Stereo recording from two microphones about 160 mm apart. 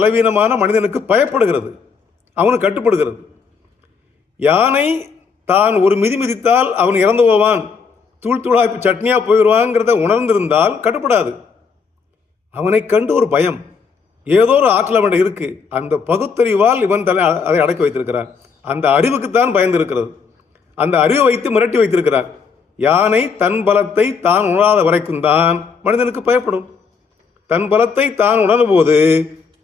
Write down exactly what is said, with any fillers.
பலவீனமான மனிதனுக்கு பயப்படுகிறது, அவனுக்கு கட்டுப்படுகிறது. யானை தான் ஒரு மிதி மிதித்தால் அவன் இறந்து போவான், தூள் தூளாப்பி சட்னியாக போயிடுவாங்கிறத உணர்ந்திருந்தால் கட்டுப்படாது. அவனை கண்டு ஒரு பயம், ஏதோ ஒரு ஆற்றல் அவன் இருக்குது. அந்த பகுத்தறிவால் இவன் தலை அதை அடக்கி வைத்திருக்கிறான். அந்த அறிவுக்குத்தான் பயந்திருக்கிறது. அந்த அறிவை வைத்து மிரட்டி வைத்திருக்கிறான். யானை தன் பலத்தை தான் உணராத வரைக்கும் தான் மனிதனுக்கு பயப்படும். தன் பலத்தை தான் உணரும் போது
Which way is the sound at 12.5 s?
10° right (ahead or behind).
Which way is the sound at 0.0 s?
10° right (ahead or behind).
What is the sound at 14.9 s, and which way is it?
Speech, 10° right (ahead or behind).